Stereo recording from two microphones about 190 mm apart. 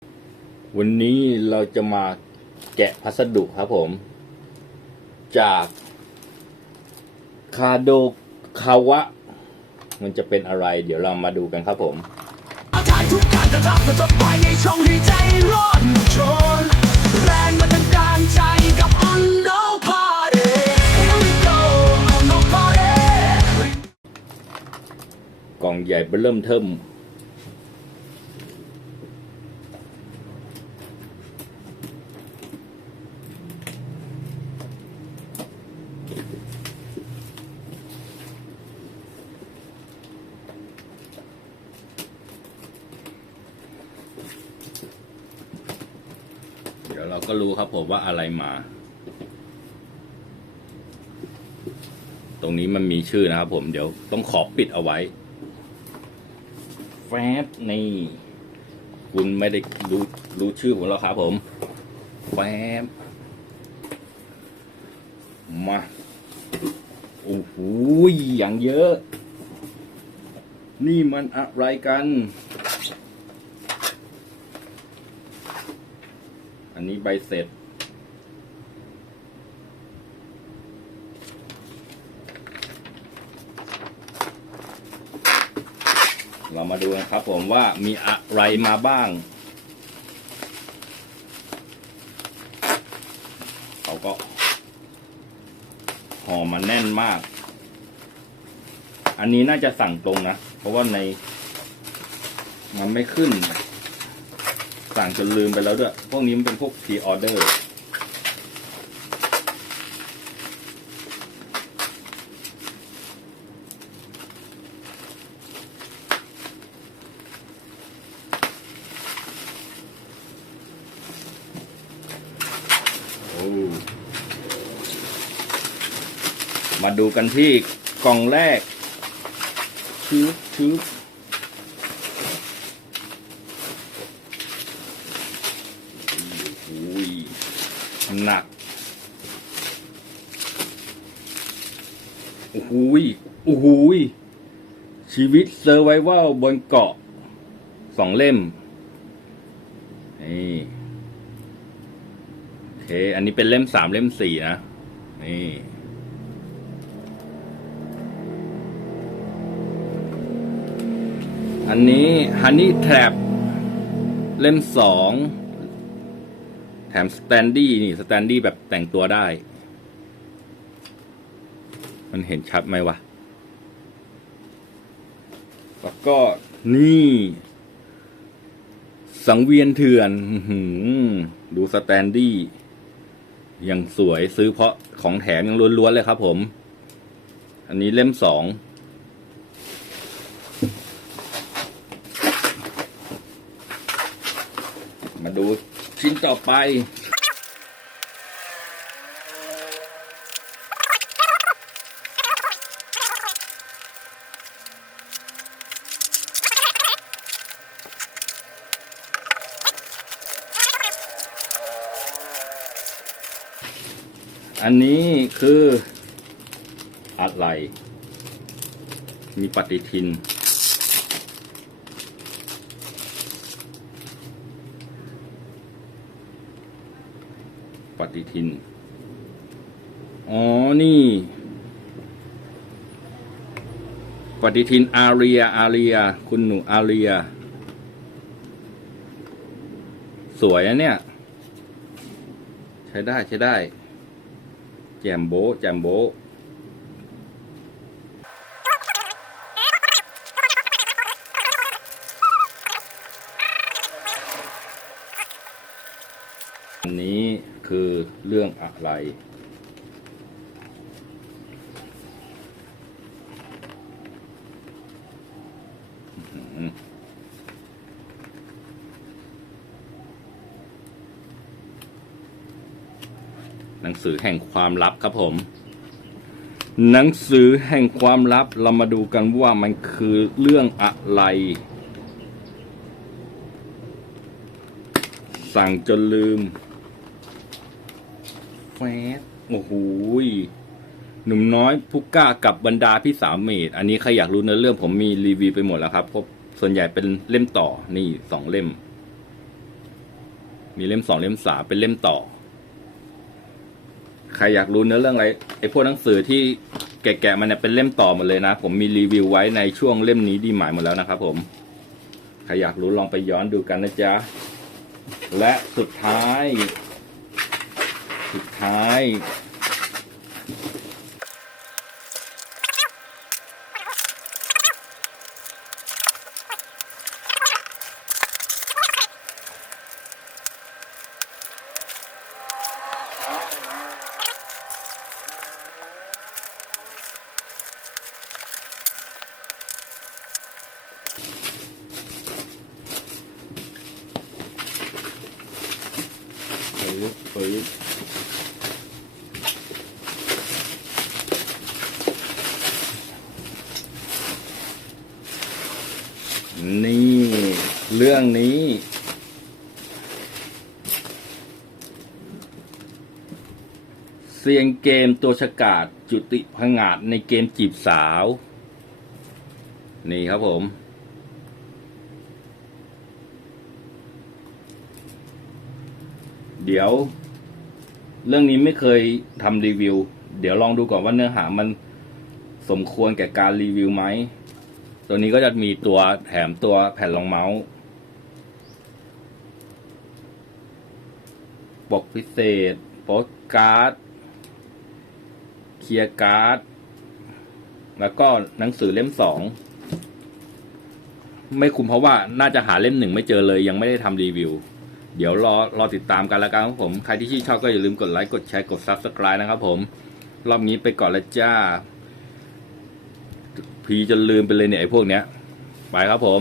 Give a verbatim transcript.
วันนี้เราจะมาแกะพัสดุครับผมจากคาโดคาวะมันจะเป็นอะไรเดี๋ยวเรามาดูกันครับผมถ่ายทุกการกระทำจะปล่อยในช่องให้ใจร้อนชนแรงมันดันดานใจกับ Unknown Party Here we go Unknown Party กล่องใหญ่เริ่มเทิมเดี๋ยวเราก็รู้ครับผมว่าอะไรมาตรงนี้มันมีชื่อนะครับผมเดี๋ยวต้องขอปิดเอาไว้แฟบนี่คุณไม่ได้รู้รู้ชื่อผมแล้วครับผมแฟบมาโอ้โหอย่างเยอะนี่มันอะไรกันอันนี้ใบเสร็จเรามาดูนะครับผมว่ามีอะไรมาบ้างเขาก็ห่อมาแน่นมากอันนี้น่าจะสั่งตรงนะเพราะว่าในมันไม่ขึ้นสั่งจนลืมไปแล้วด้วยพวกนี้มันเป็นพวกพรีออเดอร์โอ้มาดูกันที่กล่องแรกชื้อชื้อหนักโอ้โหโอ้โหชีวิตเซอร์ไววัลบนเกาะสองเล่มนี่โอเคอันนี้เป็นเล่มสามเล่มสี่นะนี่อันนี้ Honey Trap เล่มสองแถมสแตนดี้นี่สแตนดี้แบบแต่งตัวได้มันเห็นชัดไหมวะแล้วก็นี่สังเวียนเถื่อนดูสแตนดี้ยังสวยซื้อเพราะของแถมยังล้วนๆเลยครับผมอันนี้เล่มสองมาดูชิ้นต่อไปอันนี้คืออะไรมีปฏิทิน ปฏิทินอ๋อนี่ปฏิทินอาเรียอาเรียคุณหนูอาเรียสวยนะเนี่ยใช้ได้ใช้ได้แจมโบแจมโบอันนี้คือเรื่องอะไรหนังสือแห่งความลับครับผมหนังสือแห่งความลับเรามาดูกันว่ามันคือเรื่องอะไรสั่งจนลืมแฟดโอ้โหหนุ่มน้อยผู้กล้ากับบรรดาพี่สาวเมดอันนี้ใครอยากรู้เนื้อเรื่องผมมีรีวิวไปหมดแล้วครับเพราะส่วนใหญ่เป็นเล่มต่อนี่สองเล่มมีเล่มสองเล่มสามเป็นเล่มต่อใครอยากรู้เนื้อเรื่องอะไรไอ้พวกหนังสือที่แกะๆมันเนี่ยเป็นเล่มต่อหมดเลยนะผมมีรีวิวไว้ในช่วงเล่มนี้ดีหมายหมดแล้วนะครับผมใครอยากรู้ลองไปย้อนดูกันนะจ๊ะและสุดท้ายสุดท้ายปึ๊บปึ๊บนี่เรื่องนี้เซียนเกมตัวฉกาจจุติผงาดในเกมจีบสาวนี่ครับผมเดี๋ยวเรื่องนี้ไม่เคยทำรีวิวเดี๋ยวลองดูก่อนว่าเนื้อหามันสมควรแก่การรีวิวไหมตัวนี้ก็จะมีตัวแถมตัวแผ่นรองเมาส์ปกพิเศษโปสการ์ดเคลียร์การ์ดแล้วก็หนังสือเล่มสองไม่คุ้มเพราะว่าน่าจะหาเล่มหนึ่งไม่เจอเลยยังไม่ได้ทำรีวิวเดี๋ยวรอรอติดตามกันแล้วกันครับผมใครที่ชื่นชอบก็อย่าลืมกดไลค์กดแชร์กด ซับสไครบ์ นะครับผมรอบนี้ไปก่อนแล้วจ้าพีจนลืมไปเลยเนี่ยไอ้พวกเนี้ยไปครับผม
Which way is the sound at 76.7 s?
55° left (ahead or behind).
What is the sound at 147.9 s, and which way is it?
Speech, 55° left (ahead or behind).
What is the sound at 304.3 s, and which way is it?
Speech, 60° left (ahead or behind).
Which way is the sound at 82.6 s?
65° left (ahead or behind).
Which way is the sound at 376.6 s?
55° left (ahead or behind).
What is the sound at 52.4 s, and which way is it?
Speech, 55° left (ahead or behind).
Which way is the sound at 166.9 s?
65° left (ahead or behind).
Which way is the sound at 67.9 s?
50° left (ahead or behind).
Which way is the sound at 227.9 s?
60° left (ahead or behind).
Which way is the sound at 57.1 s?
40° left (ahead or behind).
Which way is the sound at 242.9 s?
60° left (ahead or behind).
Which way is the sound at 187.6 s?
65° left (ahead or behind).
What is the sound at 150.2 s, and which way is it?
Speech, 55° left (ahead or behind).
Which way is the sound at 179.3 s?
55° left (ahead or behind).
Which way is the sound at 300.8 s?
70° left (ahead or behind).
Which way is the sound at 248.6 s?
10° left (ahead or behind).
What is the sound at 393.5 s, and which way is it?
Speech, 55° left (ahead or behind).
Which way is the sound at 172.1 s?
60° left (ahead or behind).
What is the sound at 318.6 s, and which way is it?
Speech, 45° left (ahead or behind).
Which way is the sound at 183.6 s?
65° left (ahead or behind).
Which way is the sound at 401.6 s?
60° left (ahead or behind).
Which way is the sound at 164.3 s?
60° left (ahead or behind).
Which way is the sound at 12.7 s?
Centre (ahead or behind).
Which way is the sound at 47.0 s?
60° left (ahead or behind).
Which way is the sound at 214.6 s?
55° left (ahead or behind).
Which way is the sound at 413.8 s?
60° left (ahead or behind).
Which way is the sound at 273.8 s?
65° left (ahead or behind).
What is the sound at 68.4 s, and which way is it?
Speech, 30° left (ahead or behind).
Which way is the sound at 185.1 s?
65° left (ahead or behind).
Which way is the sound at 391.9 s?
55° left (ahead or behind).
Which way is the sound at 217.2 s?
45° left (ahead or behind).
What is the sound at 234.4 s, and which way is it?
Speech, 65° left (ahead or behind).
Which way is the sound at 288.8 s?
55° left (ahead or behind).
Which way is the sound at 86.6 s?
50° left (ahead or behind).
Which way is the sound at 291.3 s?
65° left (ahead or behind).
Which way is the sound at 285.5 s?
60° left (ahead or behind).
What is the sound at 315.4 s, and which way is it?
Speech, 40° left (ahead or behind).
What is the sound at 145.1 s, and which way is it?
Speech, 50° left (ahead or behind).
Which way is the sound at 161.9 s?
60° left (ahead or behind).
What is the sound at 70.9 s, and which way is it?
A man's voice, 60° left (ahead or behind).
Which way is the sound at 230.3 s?
65° left (ahead or behind).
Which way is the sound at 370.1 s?
65° left (ahead or behind).